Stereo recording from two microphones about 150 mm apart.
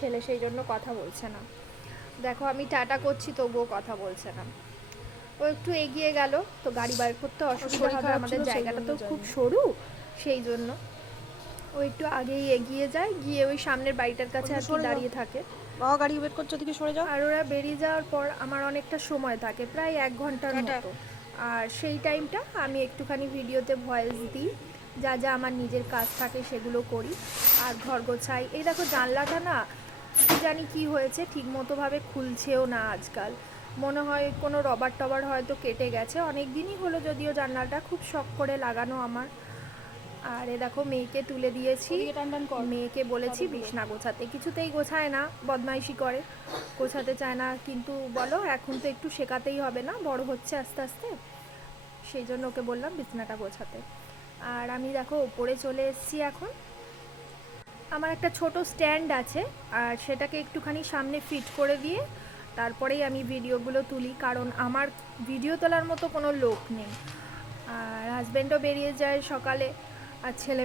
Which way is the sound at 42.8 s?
15° right (ahead or behind).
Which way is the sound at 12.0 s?
5° right (ahead or behind).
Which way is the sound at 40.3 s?
15° right (ahead or behind).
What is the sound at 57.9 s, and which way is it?
A woman's voice, 15° right (ahead or behind).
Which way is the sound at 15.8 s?
5° left (ahead or behind).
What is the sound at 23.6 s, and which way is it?
Speech, 15° right (ahead or behind).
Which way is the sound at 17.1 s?
15° right (ahead or behind).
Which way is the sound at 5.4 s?
10° right (ahead or behind).